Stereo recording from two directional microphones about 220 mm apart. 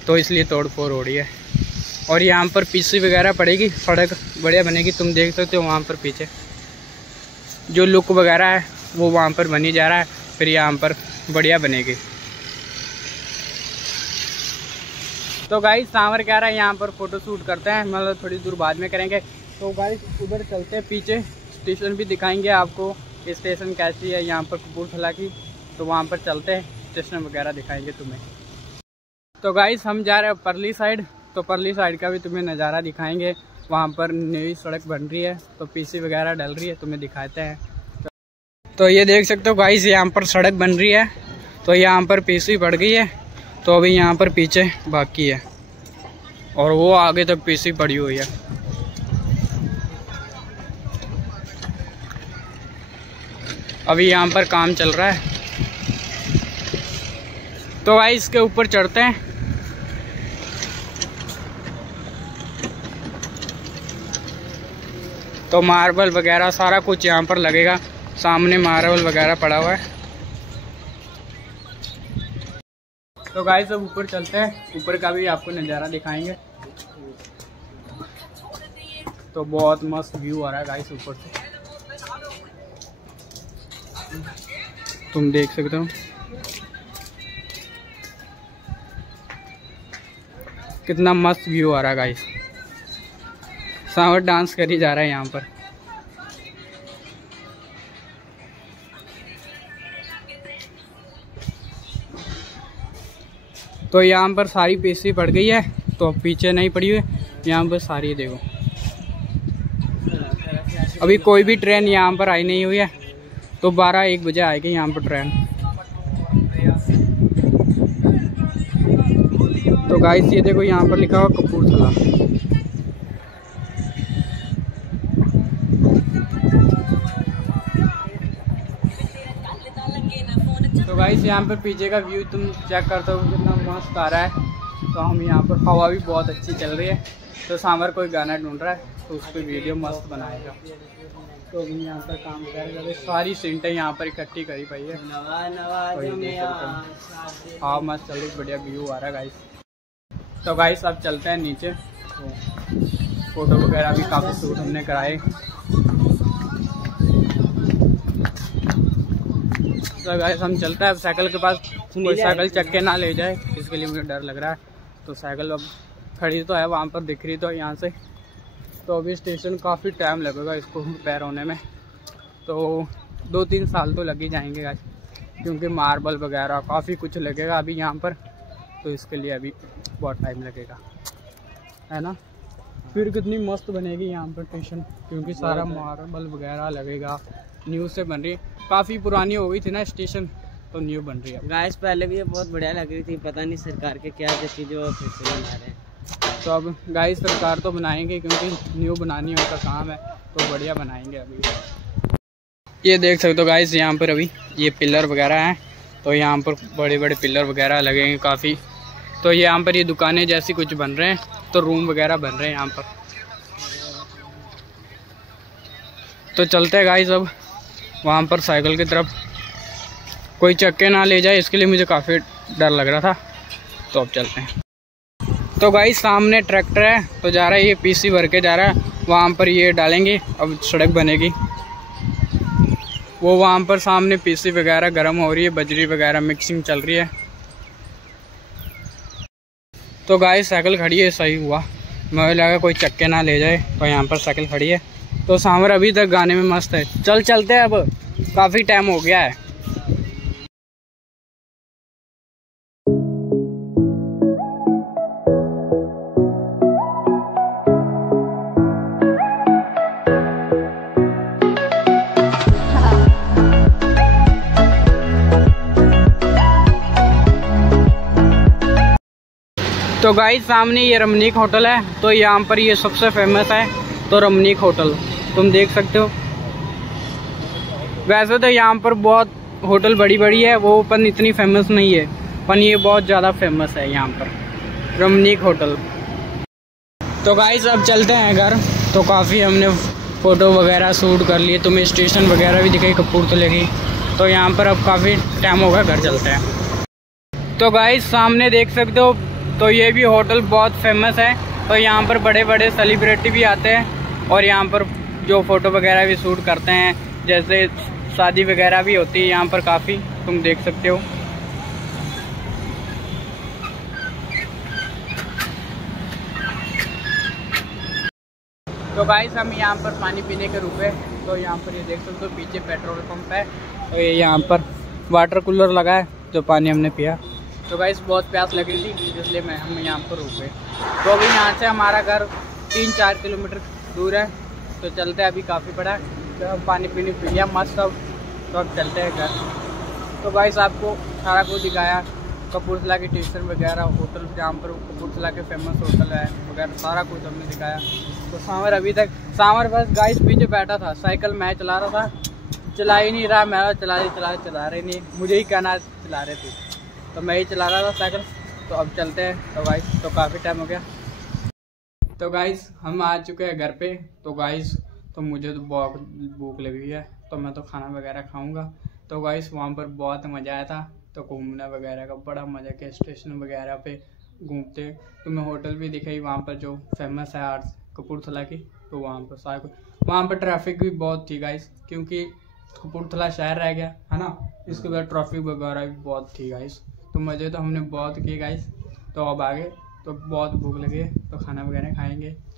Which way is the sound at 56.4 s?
40° left (ahead or behind).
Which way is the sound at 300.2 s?
5° left (ahead or behind).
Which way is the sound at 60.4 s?
45° left (ahead or behind).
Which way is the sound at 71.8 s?
20° right (ahead or behind).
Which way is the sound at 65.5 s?
10° left (ahead or behind).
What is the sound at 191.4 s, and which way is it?
Speech, 40° right (ahead or behind).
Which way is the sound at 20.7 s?
10° right (ahead or behind).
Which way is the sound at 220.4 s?
10° left (ahead or behind).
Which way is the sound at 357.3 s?
10° right (ahead or behind).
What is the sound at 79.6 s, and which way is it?
Speech, 10° right (ahead or behind).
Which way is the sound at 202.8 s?
Centre (ahead or behind).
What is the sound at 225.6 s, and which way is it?
Speech, 5° right (ahead or behind).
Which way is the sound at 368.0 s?
20° right (ahead or behind).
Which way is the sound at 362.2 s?
15° right (ahead or behind).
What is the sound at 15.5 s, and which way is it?
Speech, 5° right (ahead or behind).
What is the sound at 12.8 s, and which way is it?
Vehicle, 50° left (ahead or behind).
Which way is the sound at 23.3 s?
10° right (ahead or behind).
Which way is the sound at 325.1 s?
Centre (ahead or behind).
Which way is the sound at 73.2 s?
10° right (ahead or behind).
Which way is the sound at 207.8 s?
5° left (ahead or behind).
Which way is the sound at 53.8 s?
5° left (ahead or behind).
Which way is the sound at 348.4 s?
5° right (ahead or behind).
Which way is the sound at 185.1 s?
20° right (ahead or behind).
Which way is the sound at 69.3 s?
5° left (ahead or behind).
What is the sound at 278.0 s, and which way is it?
Speech, 5° left (ahead or behind).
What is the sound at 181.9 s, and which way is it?
Speech, 15° right (ahead or behind).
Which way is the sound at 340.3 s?
10° right (ahead or behind).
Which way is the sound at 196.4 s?
15° right (ahead or behind).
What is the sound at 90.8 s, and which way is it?
Speech, 5° left (ahead or behind).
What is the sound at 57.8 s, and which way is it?
Speech, 5° left (ahead or behind).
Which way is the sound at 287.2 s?
20° right (ahead or behind).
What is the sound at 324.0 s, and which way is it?
Speech, 35° right (ahead or behind).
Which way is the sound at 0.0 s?
15° left (ahead or behind).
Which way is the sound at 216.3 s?
10° left (ahead or behind).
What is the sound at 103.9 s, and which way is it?
Speech, 5° left (ahead or behind).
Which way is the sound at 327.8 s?
5° right (ahead or behind).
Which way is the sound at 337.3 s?
5° right (ahead or behind).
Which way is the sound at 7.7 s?
5° left (ahead or behind).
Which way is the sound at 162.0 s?
5° right (ahead or behind).